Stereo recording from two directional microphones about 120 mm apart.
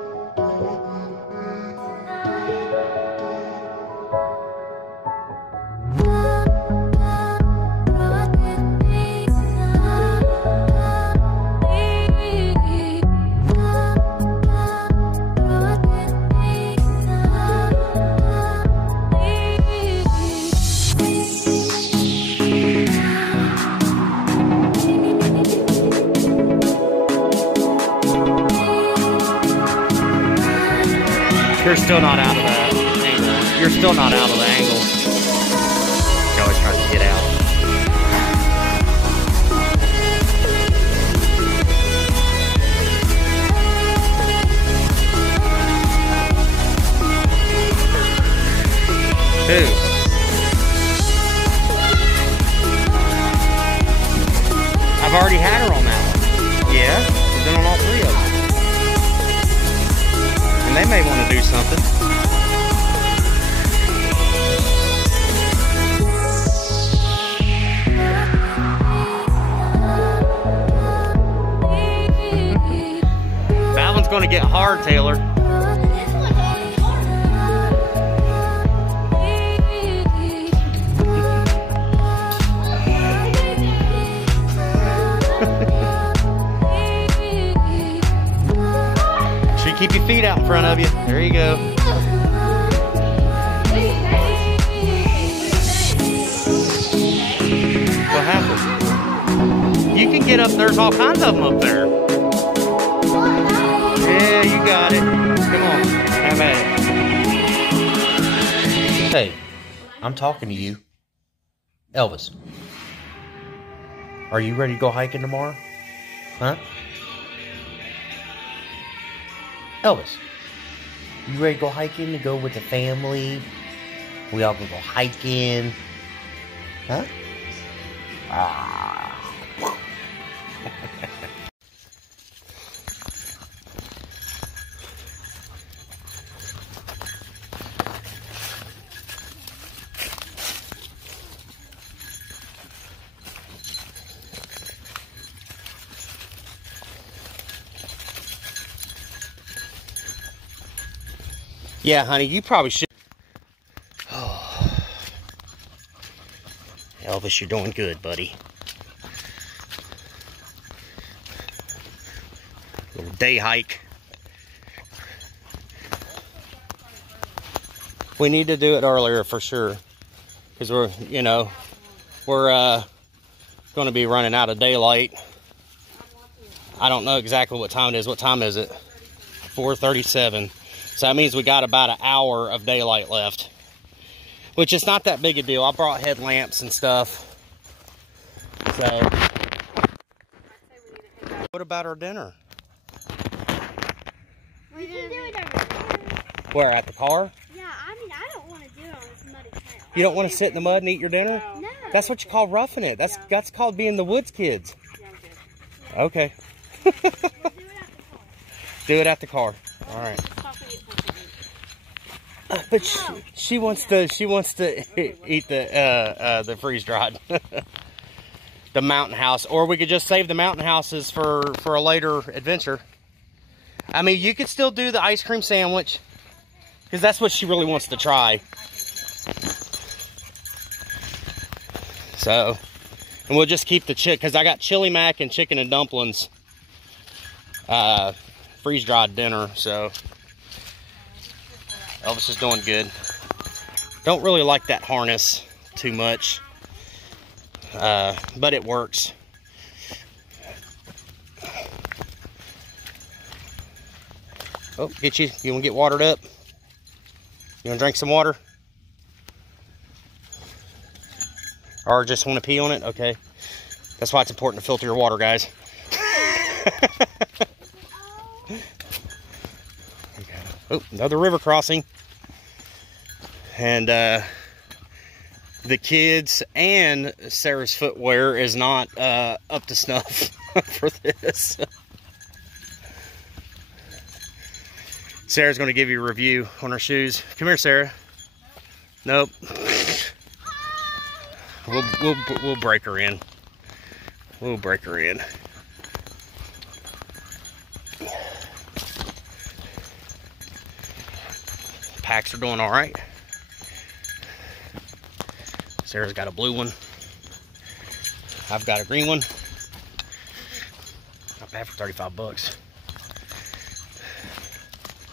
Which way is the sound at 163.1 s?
15° right (ahead or behind).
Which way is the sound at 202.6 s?
65° right (ahead or behind).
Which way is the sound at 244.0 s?
10° right (ahead or behind).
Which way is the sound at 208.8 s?
55° right (ahead or behind).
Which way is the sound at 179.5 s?
50° right (ahead or behind).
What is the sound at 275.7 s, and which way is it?
Speech, 30° right (ahead or behind).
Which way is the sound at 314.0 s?
20° right (ahead or behind).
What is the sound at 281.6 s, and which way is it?
Speech, 35° right (ahead or behind).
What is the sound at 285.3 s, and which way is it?
Speech, 20° right (ahead or behind).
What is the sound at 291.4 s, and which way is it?
Speech, 10° right (ahead or behind).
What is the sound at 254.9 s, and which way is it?
Speech, 25° right (ahead or behind).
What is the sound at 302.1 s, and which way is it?
Speech, 20° right (ahead or behind).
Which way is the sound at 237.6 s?
50° right (ahead or behind).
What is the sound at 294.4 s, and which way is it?
Speech, 25° right (ahead or behind).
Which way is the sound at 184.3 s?
85° right.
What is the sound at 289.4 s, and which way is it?
Speech, 30° right (ahead or behind).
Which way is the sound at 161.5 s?
55° right (ahead or behind).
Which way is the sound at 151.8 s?
45° right (ahead or behind).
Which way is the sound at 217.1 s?
55° right (ahead or behind).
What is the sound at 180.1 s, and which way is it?
Speech, 55° right (ahead or behind).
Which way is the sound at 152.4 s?
10° right (ahead or behind).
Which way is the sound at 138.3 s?
5° right (ahead or behind).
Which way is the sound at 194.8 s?
Centre (ahead or behind).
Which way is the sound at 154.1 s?
30° right (ahead or behind).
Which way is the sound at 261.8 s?
25° right (ahead or behind).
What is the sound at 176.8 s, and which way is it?
Speech, 55° right (ahead or behind).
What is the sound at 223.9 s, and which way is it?
Speech, 20° right (ahead or behind).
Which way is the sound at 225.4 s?
40° right (ahead or behind).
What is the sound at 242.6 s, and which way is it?
Speech, 5° right (ahead or behind).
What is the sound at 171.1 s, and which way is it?
Speech, 50° right (ahead or behind).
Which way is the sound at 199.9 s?
85° right.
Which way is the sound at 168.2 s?
40° right (ahead or behind).